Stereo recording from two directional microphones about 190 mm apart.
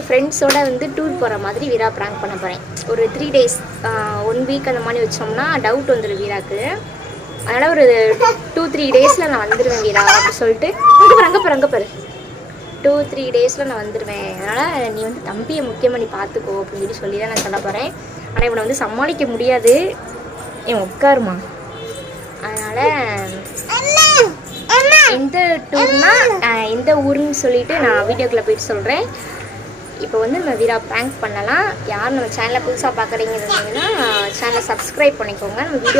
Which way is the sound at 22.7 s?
5° right (ahead or behind).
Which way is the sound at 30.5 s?
5° right (ahead or behind).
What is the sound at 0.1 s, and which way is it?
A woman's voice, centre (ahead or behind).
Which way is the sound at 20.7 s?
15° right (ahead or behind).